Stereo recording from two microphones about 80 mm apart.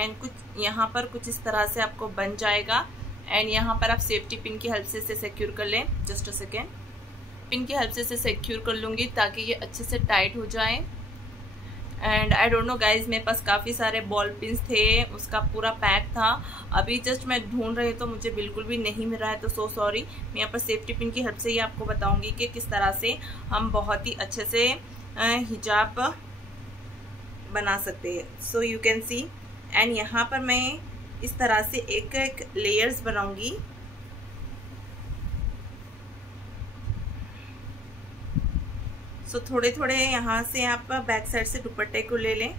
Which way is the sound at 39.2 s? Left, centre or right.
Centre.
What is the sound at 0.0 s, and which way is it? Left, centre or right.
A woman's voice, right.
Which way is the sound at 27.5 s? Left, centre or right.
Centre.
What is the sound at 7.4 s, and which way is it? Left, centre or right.
A woman's voice, centre.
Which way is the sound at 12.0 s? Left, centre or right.
Centre.